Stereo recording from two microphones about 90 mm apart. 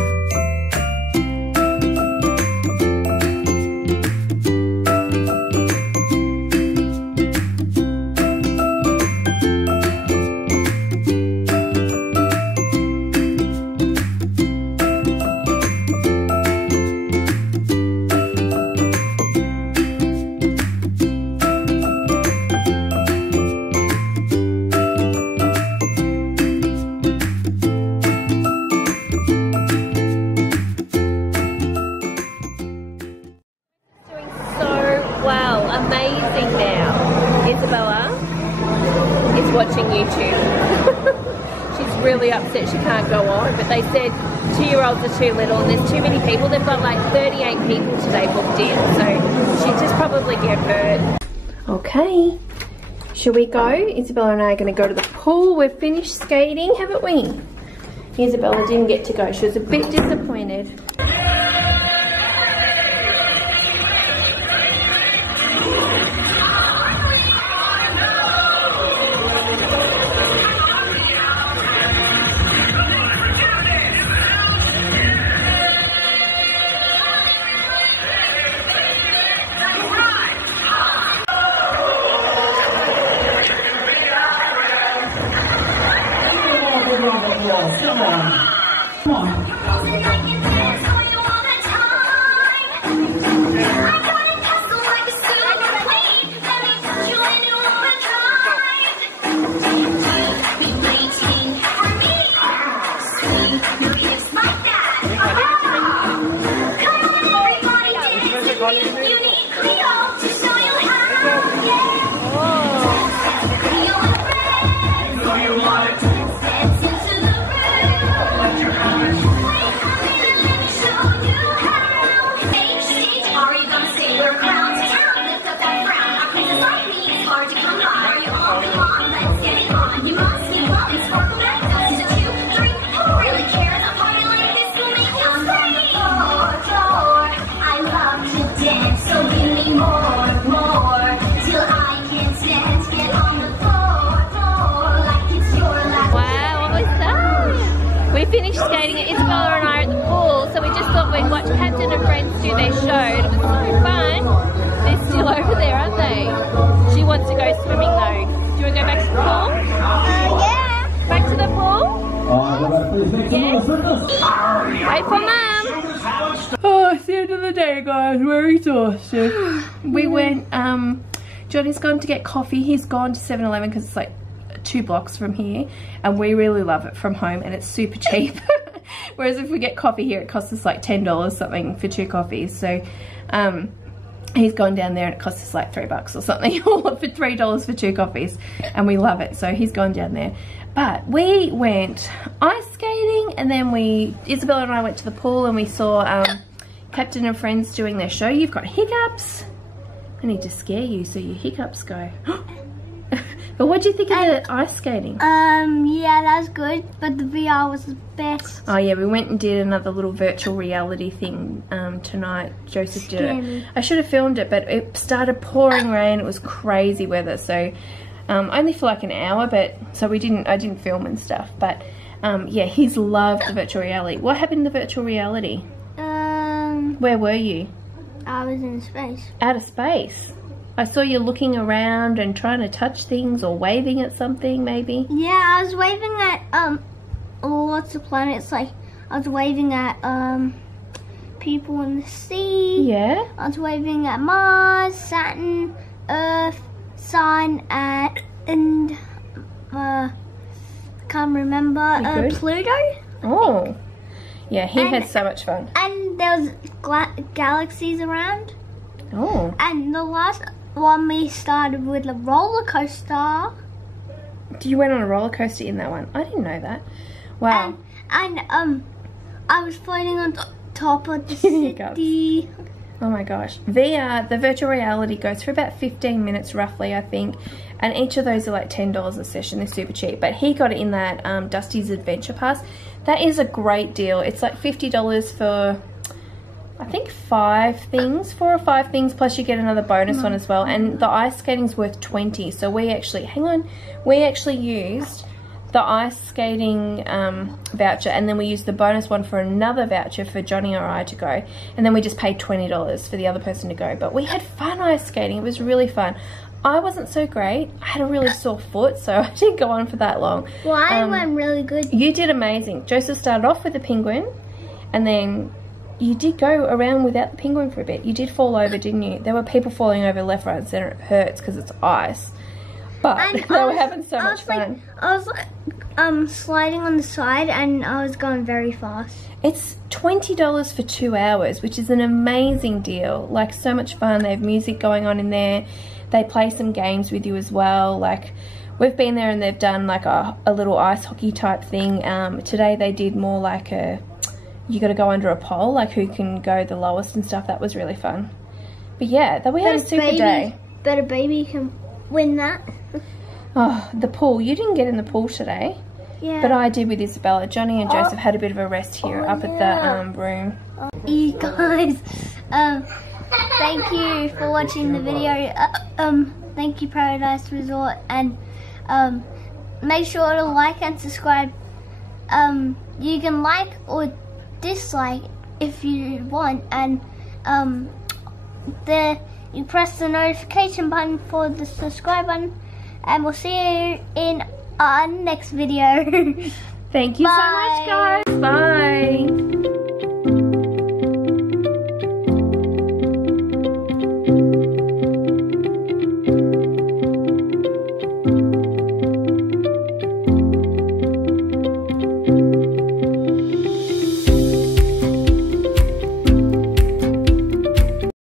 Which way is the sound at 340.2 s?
15° right (ahead or behind).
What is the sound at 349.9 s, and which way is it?
A woman's voice, 15° left (ahead or behind).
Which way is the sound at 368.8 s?
5° left (ahead or behind).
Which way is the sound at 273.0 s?
10° right (ahead or behind).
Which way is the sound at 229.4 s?
20° right (ahead or behind).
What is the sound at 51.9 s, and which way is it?
A woman's voice, 15° right (ahead or behind).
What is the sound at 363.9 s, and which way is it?
Child singing, 15° left (ahead or behind).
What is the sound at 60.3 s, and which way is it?
Music, 20° left (ahead or behind).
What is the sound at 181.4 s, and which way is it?
A woman's voice, 10° right (ahead or behind).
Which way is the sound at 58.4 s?
20° left (ahead or behind).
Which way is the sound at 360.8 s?
15° left (ahead or behind).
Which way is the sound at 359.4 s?
30° left (ahead or behind).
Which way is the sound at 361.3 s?
10° left (ahead or behind).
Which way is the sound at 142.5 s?
25° left (ahead or behind).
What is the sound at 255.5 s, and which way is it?
A child's voice, 15° left (ahead or behind).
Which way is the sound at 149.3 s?
15° left (ahead or behind).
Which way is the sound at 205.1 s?
10° left (ahead or behind).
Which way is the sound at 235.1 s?
15° left (ahead or behind).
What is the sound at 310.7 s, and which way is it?
A child's voice, 15° left (ahead or behind).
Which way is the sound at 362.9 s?
25° right (ahead or behind).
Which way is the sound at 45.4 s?
25° left (ahead or behind).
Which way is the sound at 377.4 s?
10° left (ahead or behind).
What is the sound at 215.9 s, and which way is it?
A woman's voice, 15° right (ahead or behind).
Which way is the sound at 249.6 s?
10° left (ahead or behind).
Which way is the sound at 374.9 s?
10° left (ahead or behind).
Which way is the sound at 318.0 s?
15° right (ahead or behind).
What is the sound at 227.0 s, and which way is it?
A woman's voice, 15° right (ahead or behind).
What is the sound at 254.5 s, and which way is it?
A woman's voice, 15° right (ahead or behind).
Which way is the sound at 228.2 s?
15° left (ahead or behind).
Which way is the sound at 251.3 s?
20° left (ahead or behind).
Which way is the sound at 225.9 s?
10° left (ahead or behind).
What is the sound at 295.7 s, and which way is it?
Speech, 10° right (ahead or behind).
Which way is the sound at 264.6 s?
10° right (ahead or behind).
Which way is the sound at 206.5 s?
5° left (ahead or behind).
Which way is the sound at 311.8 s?
15° right (ahead or behind).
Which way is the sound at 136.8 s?
25° right (ahead or behind).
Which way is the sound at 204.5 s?
15° right (ahead or behind).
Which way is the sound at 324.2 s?
20° left (ahead or behind).